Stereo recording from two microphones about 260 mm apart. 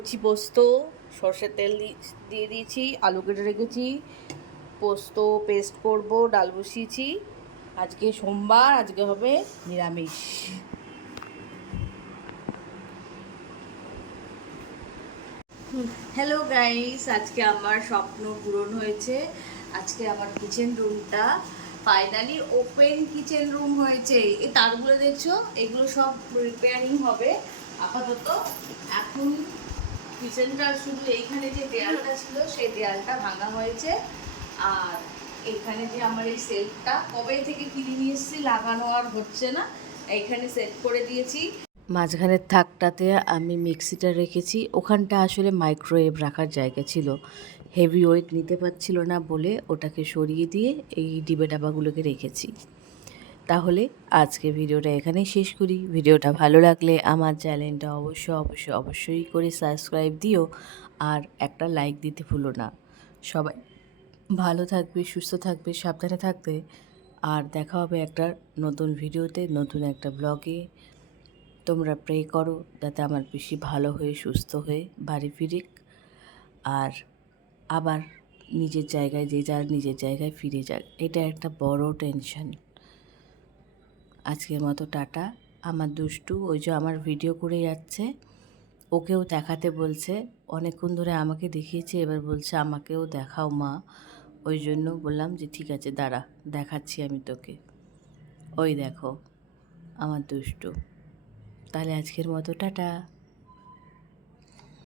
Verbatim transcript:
লুচি পোস্ত সর্ষের তেল দিয়ে দিয়েছি, আলু কেটে রেখেছি, পোস্ত পেস্ট করব, ডাল বসিয়েছি। আজকে সোমবার, আজকে হবে নিরামিষ। হ্যালো গাইস, আজকে আমার স্বপ্ন পূরণ হয়েছে। আজকে আমার কিচেন রুমটা ফাইনালি ওপেন কিচেন রুম হয়েছে। এই তারগুলো দেখছো, এগুলো সব রিপেয়ারিং হবে আপাতত। এখন কিচেনটা শুধু এইখানে যে দেয়ালটা ছিল সেই দেয়ালটা ভাঙা হয়েছে, আর এইখানে যে আমার এই সেলফটা কবে থেকে কিনে নিয়ে এসেছি, লাগানো আর হচ্ছে না, এইখানে সেট করে দিয়েছি। মাঝখানের থাকটাতে আমি মিক্সিটা রেখেছি, ওখানটা আসলে মাইক্রোওয়েভ রাখার জায়গা ছিল, হেভি ওয়েট নিতে পারছিল না বলে ওটাকে সরিয়ে দিয়ে এই ডিবে ডাবাগুলোকে রেখেছি। তাহলে আজকে ভিডিওটা এখানেই শেষ করি। ভিডিওটা ভালো লাগলে আমার চ্যানেলটা অবশ্যই অবশ্যই অবশ্যই করে সাবস্ক্রাইব দিও, আর একটা লাইক দিতে ভুলো না। সবাই ভালো থাকবে, সুস্থ থাকবে, সাবধানে থাকবে, আর দেখা হবে একটা নতুন ভিডিওতে, নতুন একটা ব্লগে। তোমরা প্রে করো যাতে আমার বেশি ভালো হয়ে সুস্থ হয়ে বাড়ি ফিরে আর আবার নিজের জায়গায়, যে যার নিজের জায়গায় ফিরে যাক। এটা একটা বড় টেনশন। আজকের মতো টাটা। আমার দুষ্টু ওই যে আমার ভিডিও করে যাচ্ছে, ওকেও দেখাতে বলছে, অনেকক্ষণ ধরে আমাকে দেখিয়েছে, এবার বলছে আমাকেও দেখাও মা। ওই জন্য বললাম যে ঠিক আছে দাঁড়া, দেখাচ্ছি আমি তোকে। ওই দেখো আমার দুষ্টু। তাহলে আজকের মতো টাটা।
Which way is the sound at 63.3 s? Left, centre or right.
Right.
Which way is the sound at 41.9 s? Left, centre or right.
Right.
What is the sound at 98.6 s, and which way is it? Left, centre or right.
A woman's voice, right.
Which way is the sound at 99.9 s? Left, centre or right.
Right.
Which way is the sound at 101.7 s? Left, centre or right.
Right.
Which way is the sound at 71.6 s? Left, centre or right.
Right.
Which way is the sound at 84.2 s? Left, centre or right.
Right.